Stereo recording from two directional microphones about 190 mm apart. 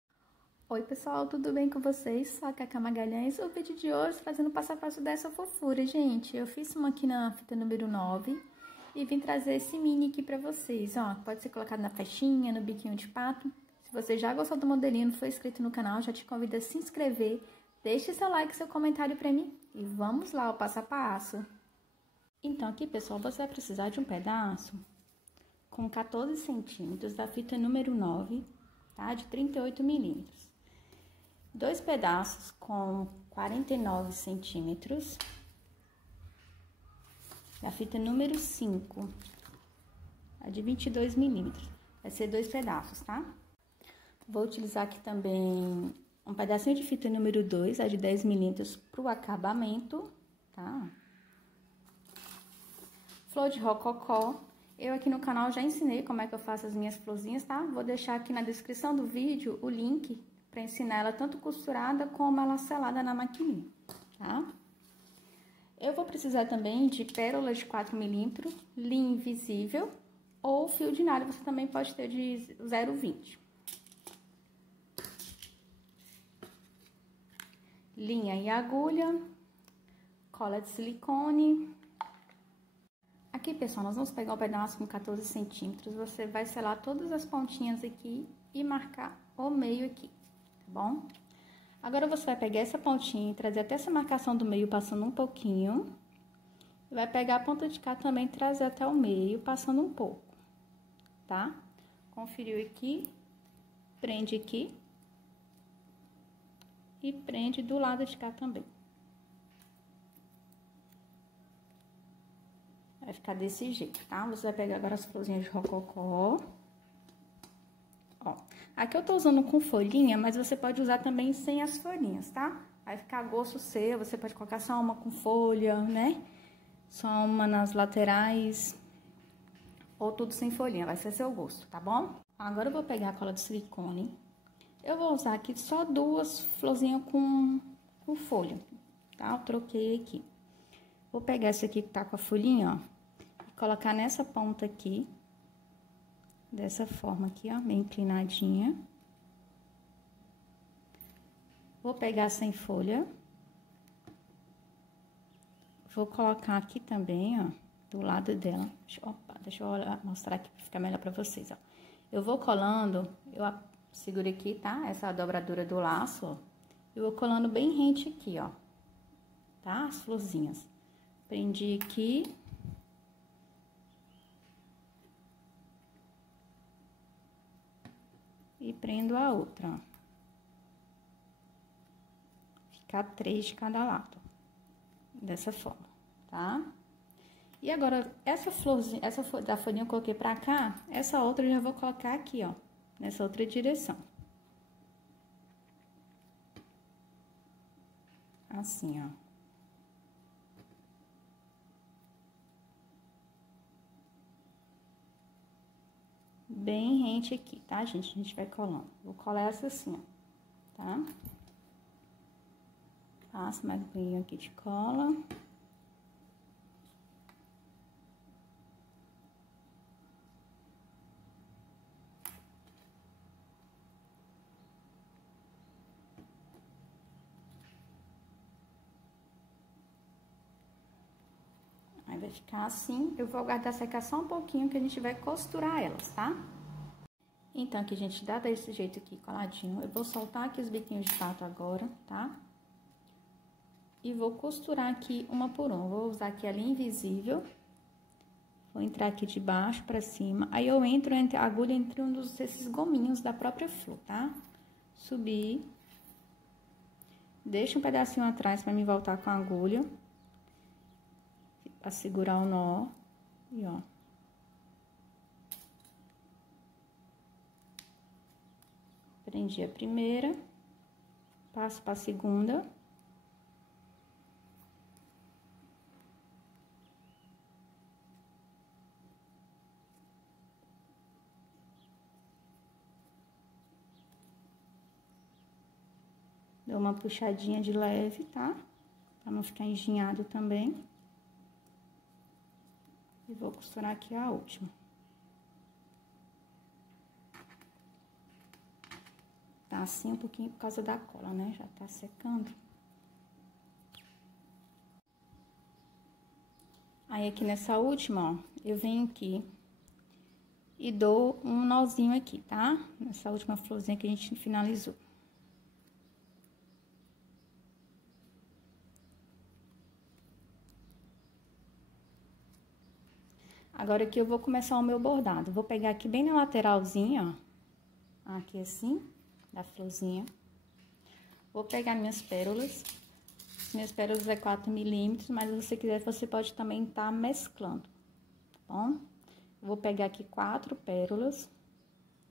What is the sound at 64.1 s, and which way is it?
Speech, 30° left (ahead or behind).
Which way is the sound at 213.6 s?
35° left (ahead or behind).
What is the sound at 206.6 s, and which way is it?
Speech, 35° left (ahead or behind).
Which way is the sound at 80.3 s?
20° left (ahead or behind).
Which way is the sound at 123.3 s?
15° left (ahead or behind).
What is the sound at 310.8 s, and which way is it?
Speech, 35° left (ahead or behind).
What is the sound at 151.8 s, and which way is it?
Speech, 35° left (ahead or behind).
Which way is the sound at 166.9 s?
30° left (ahead or behind).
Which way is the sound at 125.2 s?
35° left (ahead or behind).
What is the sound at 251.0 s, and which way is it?
A woman's voice, 40° left (ahead or behind).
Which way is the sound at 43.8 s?
15° left (ahead or behind).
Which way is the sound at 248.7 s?
35° left (ahead or behind).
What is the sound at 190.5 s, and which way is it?
A woman's voice, 40° left (ahead or behind).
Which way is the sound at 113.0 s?
30° left (ahead or behind).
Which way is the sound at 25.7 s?
35° left (ahead or behind).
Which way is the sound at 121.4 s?
20° left (ahead or behind).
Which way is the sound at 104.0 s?
35° left (ahead or behind).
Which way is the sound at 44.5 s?
25° left (ahead or behind).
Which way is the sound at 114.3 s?
30° left (ahead or behind).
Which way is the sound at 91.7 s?
30° left (ahead or behind).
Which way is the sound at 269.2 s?
35° left (ahead or behind).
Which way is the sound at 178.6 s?
45° left (ahead or behind).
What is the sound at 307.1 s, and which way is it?
Speech, 30° left (ahead or behind).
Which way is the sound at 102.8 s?
20° left (ahead or behind).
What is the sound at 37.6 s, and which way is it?
A woman's voice, 35° left (ahead or behind).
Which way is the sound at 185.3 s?
40° left (ahead or behind).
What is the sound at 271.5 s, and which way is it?
A woman's voice, 40° left (ahead or behind).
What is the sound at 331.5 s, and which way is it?
Speech, 35° left (ahead or behind).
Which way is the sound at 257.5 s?
40° left (ahead or behind).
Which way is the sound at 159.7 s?
30° left (ahead or behind).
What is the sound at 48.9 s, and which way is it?
A woman's voice, 20° left (ahead or behind).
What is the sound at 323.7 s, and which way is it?
Speech, 30° left (ahead or behind).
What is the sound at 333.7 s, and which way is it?
Speech, 35° left (ahead or behind).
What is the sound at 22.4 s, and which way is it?
Speech, 30° left (ahead or behind).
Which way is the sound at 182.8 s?
40° left (ahead or behind).